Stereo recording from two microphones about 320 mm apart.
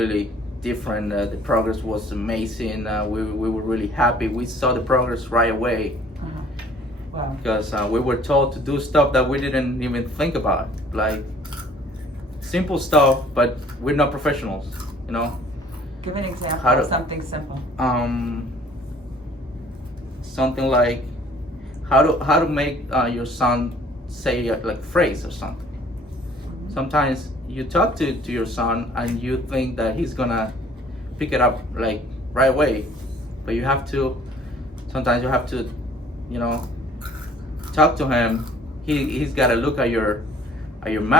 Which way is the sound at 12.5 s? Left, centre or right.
Centre.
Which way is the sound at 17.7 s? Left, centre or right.
Centre.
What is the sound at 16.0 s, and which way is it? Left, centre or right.
Speech, centre.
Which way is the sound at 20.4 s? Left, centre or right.
Centre.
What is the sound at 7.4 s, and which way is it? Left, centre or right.
Speech, centre.